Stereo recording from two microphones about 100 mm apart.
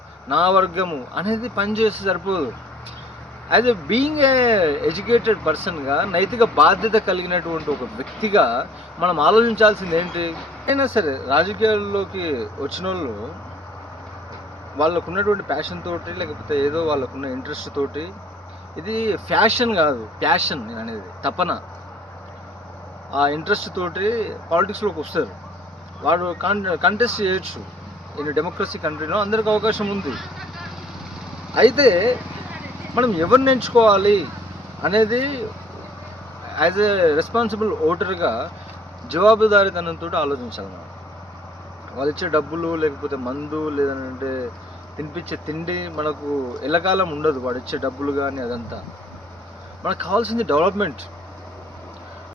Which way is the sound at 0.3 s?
80° right.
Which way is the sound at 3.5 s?
80° right.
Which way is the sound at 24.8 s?
30° right (ahead or behind).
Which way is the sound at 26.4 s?
70° right (ahead or behind).